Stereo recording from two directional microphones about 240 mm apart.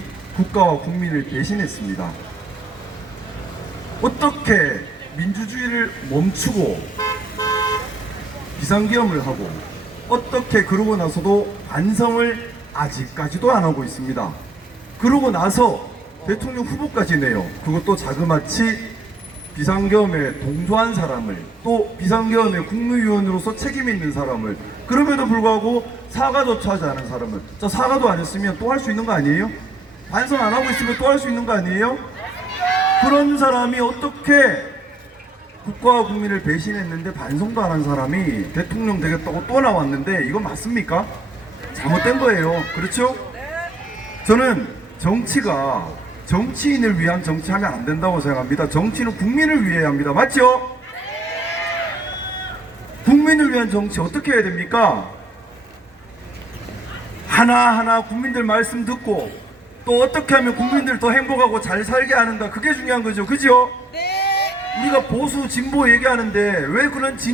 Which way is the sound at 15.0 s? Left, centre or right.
Centre.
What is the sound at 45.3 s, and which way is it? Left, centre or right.
A man's voice, centre.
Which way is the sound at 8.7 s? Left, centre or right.
Centre.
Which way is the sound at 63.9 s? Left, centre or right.
Left.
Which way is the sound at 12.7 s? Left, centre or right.
Centre.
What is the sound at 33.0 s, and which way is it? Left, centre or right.
A man's voice, centre.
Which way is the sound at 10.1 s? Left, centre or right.
Centre.